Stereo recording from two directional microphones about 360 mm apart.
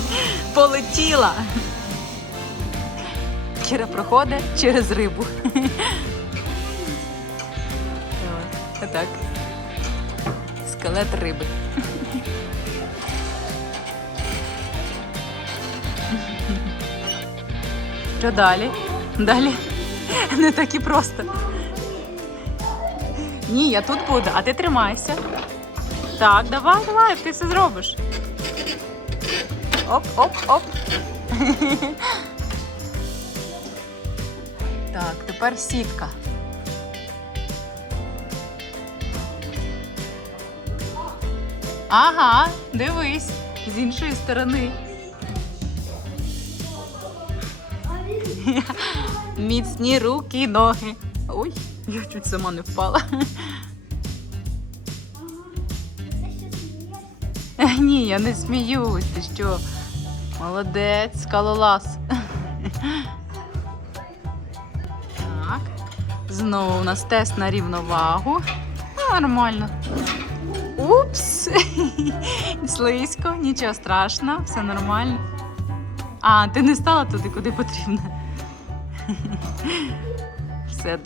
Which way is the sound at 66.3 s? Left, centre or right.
Centre.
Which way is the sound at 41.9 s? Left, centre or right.
Centre.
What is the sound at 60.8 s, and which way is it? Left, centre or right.
Music, centre.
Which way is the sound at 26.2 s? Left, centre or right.
Centre.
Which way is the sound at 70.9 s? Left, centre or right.
Centre.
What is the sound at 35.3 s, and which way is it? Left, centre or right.
Speech, centre.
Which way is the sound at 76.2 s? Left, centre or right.
Centre.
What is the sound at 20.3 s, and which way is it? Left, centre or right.
Speech, centre.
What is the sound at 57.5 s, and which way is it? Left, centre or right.
Speech, centre.